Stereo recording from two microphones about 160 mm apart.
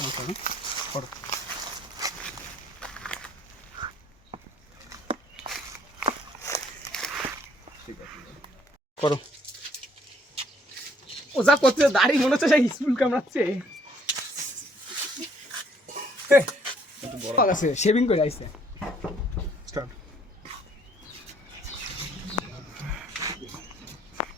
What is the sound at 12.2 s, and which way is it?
Speech, centre (ahead or behind).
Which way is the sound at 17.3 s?
60° left (ahead or behind).